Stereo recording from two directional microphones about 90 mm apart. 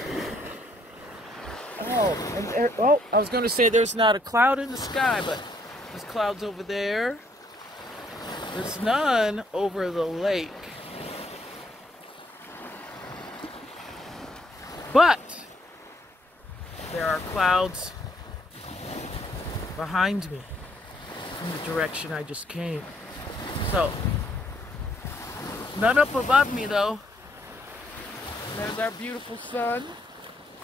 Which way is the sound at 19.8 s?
5° right (ahead or behind).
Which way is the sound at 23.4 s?
70° left (ahead or behind).